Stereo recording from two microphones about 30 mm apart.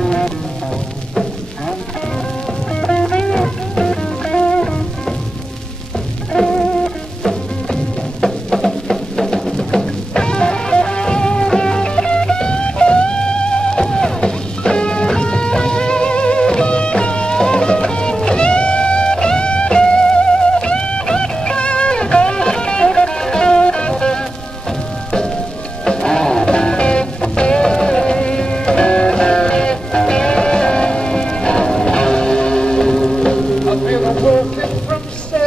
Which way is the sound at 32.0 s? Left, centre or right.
Left.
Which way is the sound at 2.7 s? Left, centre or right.
Left.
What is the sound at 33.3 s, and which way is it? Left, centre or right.
Sizzle, centre.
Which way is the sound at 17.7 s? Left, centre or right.
Left.